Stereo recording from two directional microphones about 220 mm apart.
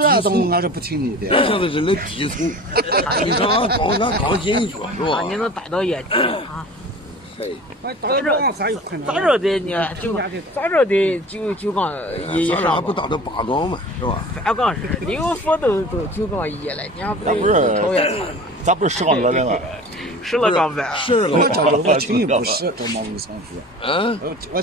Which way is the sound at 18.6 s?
30° right (ahead or behind).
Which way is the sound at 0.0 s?
45° right (ahead or behind).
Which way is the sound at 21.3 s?
40° right (ahead or behind).